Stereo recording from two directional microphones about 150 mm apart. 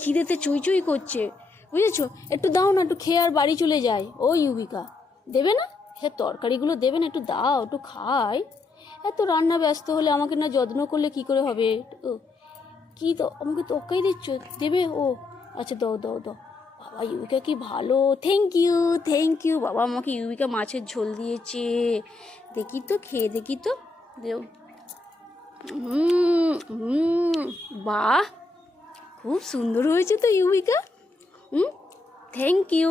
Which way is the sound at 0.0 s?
10° left (ahead or behind).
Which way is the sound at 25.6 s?
5° right (ahead or behind).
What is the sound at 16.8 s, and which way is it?
Speech, 35° left (ahead or behind).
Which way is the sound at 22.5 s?
15° left (ahead or behind).